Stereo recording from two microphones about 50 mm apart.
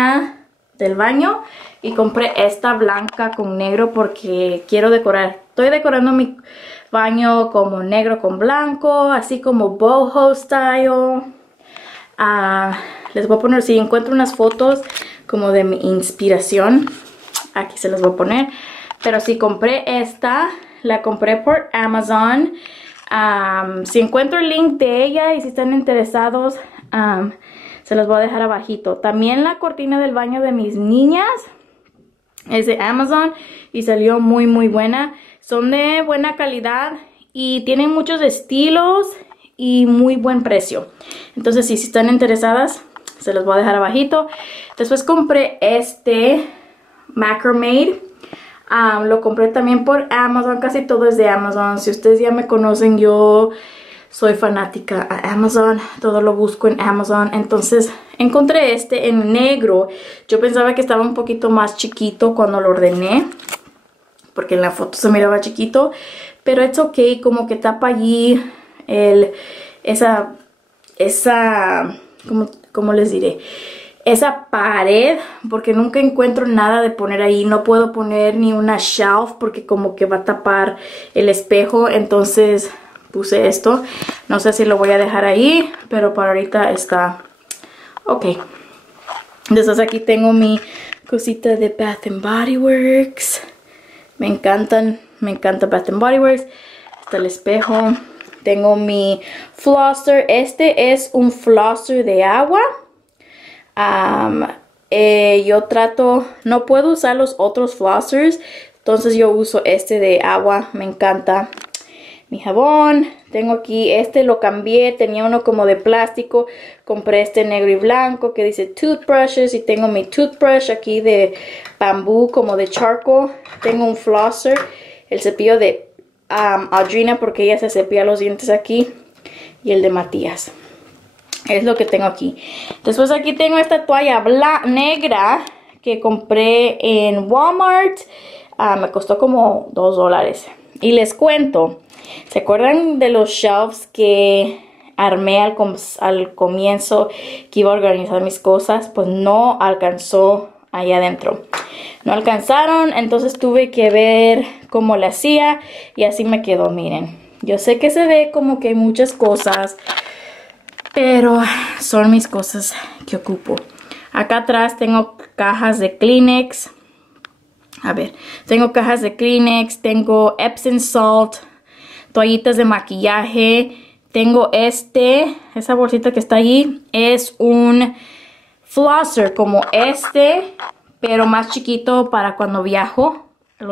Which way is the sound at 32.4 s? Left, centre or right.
Left.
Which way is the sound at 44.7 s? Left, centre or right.
Centre.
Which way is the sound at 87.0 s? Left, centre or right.
Centre.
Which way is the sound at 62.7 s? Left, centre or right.
Centre.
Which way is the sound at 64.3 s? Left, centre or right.
Centre.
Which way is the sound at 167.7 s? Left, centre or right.
Centre.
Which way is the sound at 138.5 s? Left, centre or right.
Centre.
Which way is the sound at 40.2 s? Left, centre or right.
Centre.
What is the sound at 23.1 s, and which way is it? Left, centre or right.
Speech, centre.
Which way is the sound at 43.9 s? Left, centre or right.
Left.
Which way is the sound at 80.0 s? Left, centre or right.
Centre.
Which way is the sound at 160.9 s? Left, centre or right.
Centre.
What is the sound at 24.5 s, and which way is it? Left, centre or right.
Speech, left.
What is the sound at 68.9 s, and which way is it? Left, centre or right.
Speech, centre.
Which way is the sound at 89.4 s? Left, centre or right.
Centre.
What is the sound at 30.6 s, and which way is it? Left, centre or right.
Speech, left.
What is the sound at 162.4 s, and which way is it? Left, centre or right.
Speech, centre.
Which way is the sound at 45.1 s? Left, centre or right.
Centre.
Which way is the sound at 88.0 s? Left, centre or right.
Centre.